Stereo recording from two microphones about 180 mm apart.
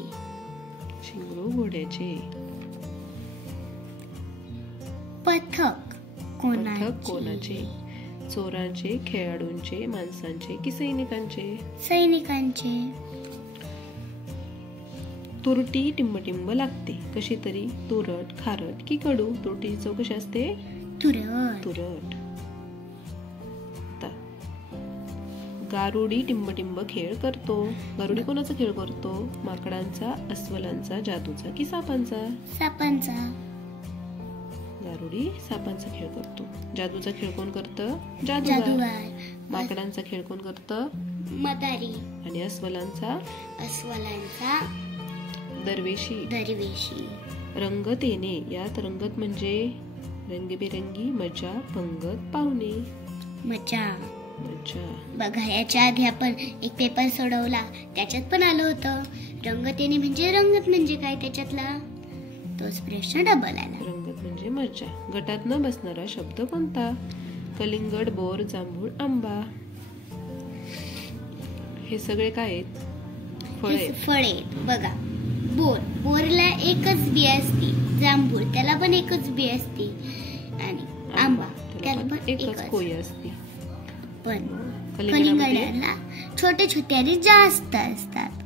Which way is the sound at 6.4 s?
80° right.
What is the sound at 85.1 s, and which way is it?
A woman's voice, 80° right.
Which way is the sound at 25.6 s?
5° left (ahead or behind).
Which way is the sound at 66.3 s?
5° left (ahead or behind).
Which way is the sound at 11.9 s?
75° right (ahead or behind).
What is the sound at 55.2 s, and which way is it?
A woman's voice, 65° right (ahead or behind).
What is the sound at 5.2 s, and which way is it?
Music, 85° right.